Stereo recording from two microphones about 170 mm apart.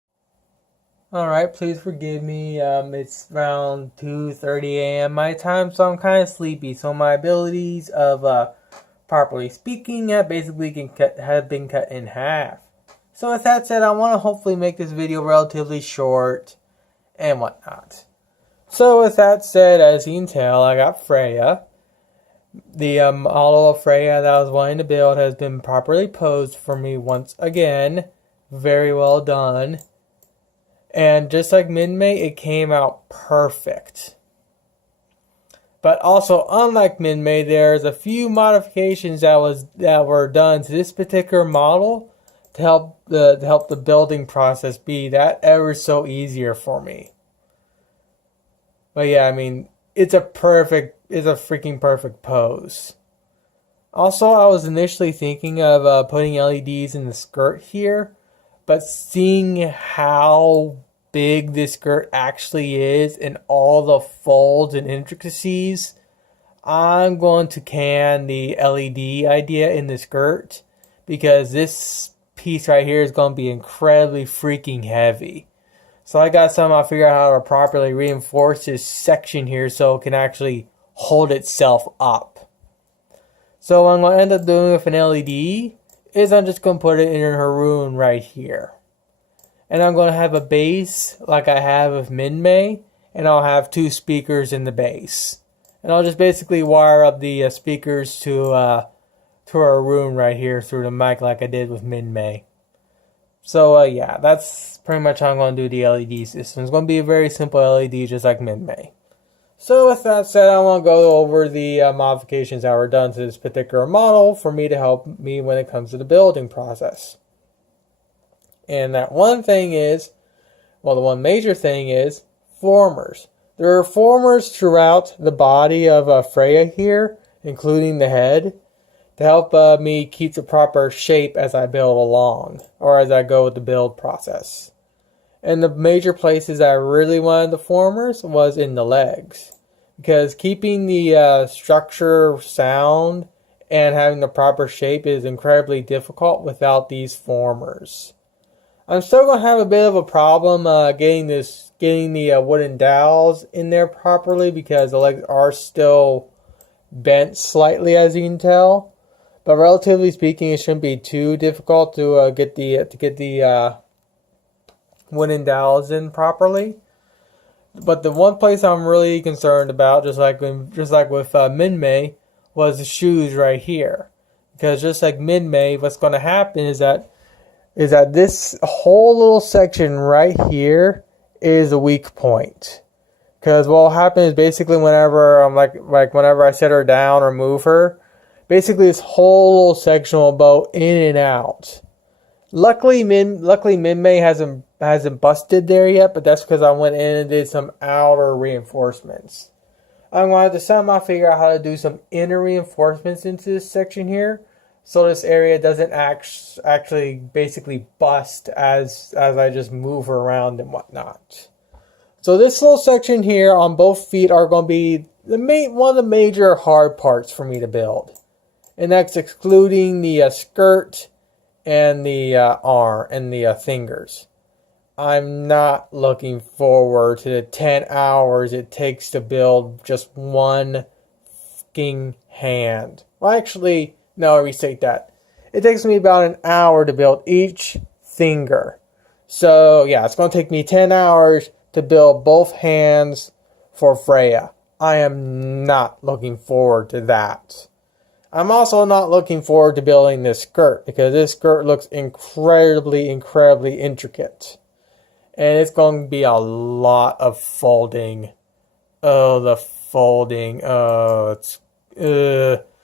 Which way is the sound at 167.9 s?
35° left (ahead or behind).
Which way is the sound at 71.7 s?
45° left (ahead or behind).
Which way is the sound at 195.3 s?
20° left (ahead or behind).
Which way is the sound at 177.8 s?
20° left (ahead or behind).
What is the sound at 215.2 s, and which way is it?
A man's voice, 35° left (ahead or behind).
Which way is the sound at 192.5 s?
20° left (ahead or behind).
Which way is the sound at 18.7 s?
25° left (ahead or behind).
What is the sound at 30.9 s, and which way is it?
Speech, 45° left (ahead or behind).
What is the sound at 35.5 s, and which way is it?
Speech, 45° left (ahead or behind).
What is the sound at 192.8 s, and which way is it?
Speech, centre (ahead or behind).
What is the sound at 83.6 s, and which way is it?
Speech, 45° left (ahead or behind).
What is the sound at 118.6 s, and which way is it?
Speech, 30° left (ahead or behind).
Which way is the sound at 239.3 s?
30° left (ahead or behind).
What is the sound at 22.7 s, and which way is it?
Speech, 45° left (ahead or behind).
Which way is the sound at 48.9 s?
45° left (ahead or behind).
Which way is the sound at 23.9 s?
45° left (ahead or behind).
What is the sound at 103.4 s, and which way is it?
Speech, 40° left (ahead or behind).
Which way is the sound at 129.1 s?
35° left (ahead or behind).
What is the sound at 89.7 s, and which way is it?
Speech, 45° left (ahead or behind).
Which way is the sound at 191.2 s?
30° left (ahead or behind).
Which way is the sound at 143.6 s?
35° left (ahead or behind).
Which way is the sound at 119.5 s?
35° left (ahead or behind).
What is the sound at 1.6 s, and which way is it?
Speech, 10° right (ahead or behind).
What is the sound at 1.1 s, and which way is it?
Speech, centre (ahead or behind).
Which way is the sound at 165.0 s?
20° left (ahead or behind).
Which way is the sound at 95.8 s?
45° left (ahead or behind).